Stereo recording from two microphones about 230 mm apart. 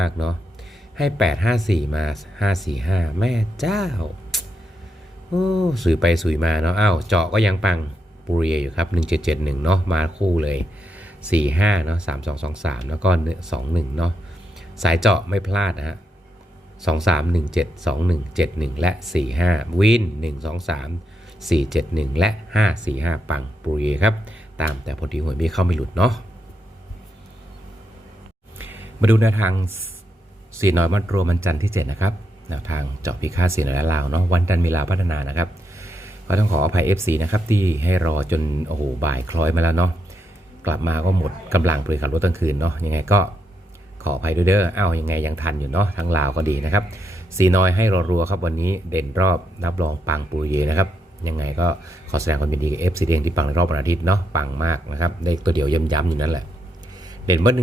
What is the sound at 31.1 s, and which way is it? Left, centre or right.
Speech, centre.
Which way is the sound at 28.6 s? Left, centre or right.
Centre.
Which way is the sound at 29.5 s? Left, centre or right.
Centre.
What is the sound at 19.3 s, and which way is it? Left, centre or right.
Speech, centre.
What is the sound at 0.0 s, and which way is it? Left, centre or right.
Speech, centre.